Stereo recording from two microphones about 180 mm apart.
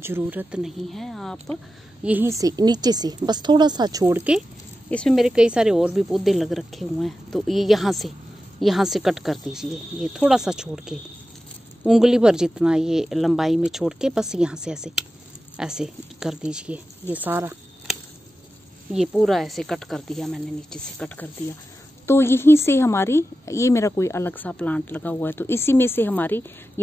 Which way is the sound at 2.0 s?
15° right (ahead or behind).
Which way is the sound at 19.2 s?
Centre (ahead or behind).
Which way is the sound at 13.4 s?
Centre (ahead or behind).